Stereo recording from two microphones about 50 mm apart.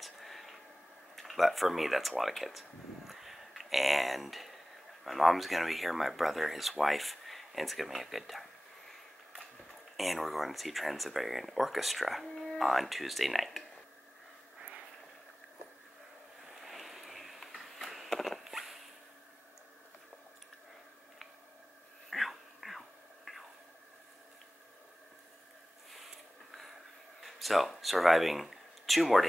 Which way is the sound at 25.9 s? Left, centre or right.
Centre.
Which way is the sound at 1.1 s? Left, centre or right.
Centre.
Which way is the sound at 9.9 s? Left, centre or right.
Centre.